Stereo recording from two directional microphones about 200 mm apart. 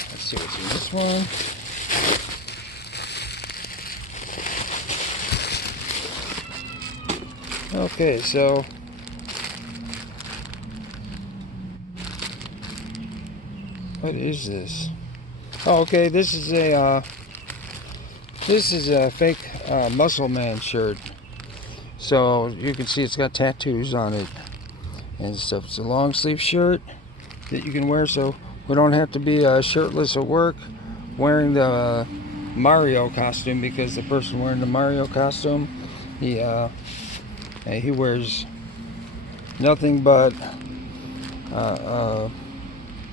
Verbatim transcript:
Let's see what's in this one. Okay, so what is this? Oh, okay, this is a uh, this is a fake uh, Muscle Man shirt. So you can see it's got tattoos on it and stuff. It's a long sleeve shirt that you can wear, so we don't have to be uh, shirtless at work wearing the uh, Mario costume, because the person wearing the Mario costume, he uh, he wears nothing but uh, uh,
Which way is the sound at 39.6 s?
35° left (ahead or behind).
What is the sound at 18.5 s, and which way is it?
Speech, 50° left (ahead or behind).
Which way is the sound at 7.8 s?
40° left (ahead or behind).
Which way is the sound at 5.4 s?
55° left (ahead or behind).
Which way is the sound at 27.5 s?
45° left (ahead or behind).